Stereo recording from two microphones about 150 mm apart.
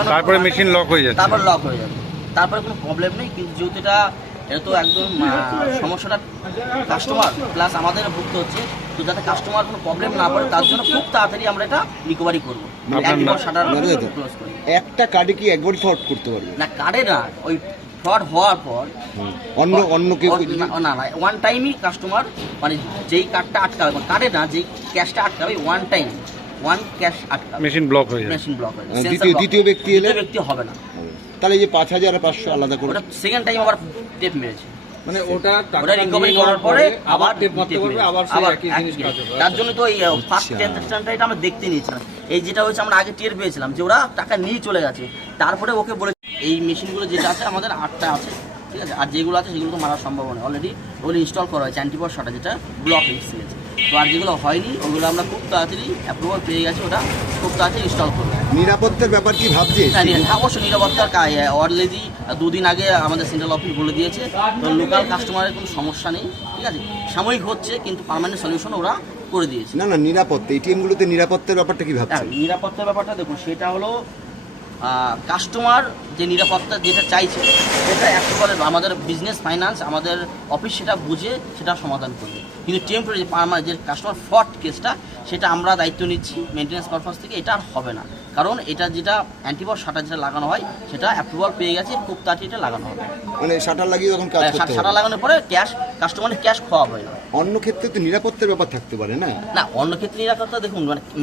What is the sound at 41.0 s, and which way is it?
Speech, 15° left (ahead or behind).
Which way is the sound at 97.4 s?
75° right (ahead or behind).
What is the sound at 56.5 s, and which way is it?
A man's voice, centre (ahead or behind).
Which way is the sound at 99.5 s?
Centre (ahead or behind).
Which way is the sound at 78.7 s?
Centre (ahead or behind).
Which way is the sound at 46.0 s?
10° right (ahead or behind).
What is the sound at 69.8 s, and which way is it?
Speech, 70° right (ahead or behind).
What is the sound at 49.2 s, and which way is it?
Speech, 10° right (ahead or behind).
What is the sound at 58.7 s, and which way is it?
Speech, 65° right (ahead or behind).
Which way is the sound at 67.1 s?
5° right (ahead or behind).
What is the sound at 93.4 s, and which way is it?
A man's voice, 55° right (ahead or behind).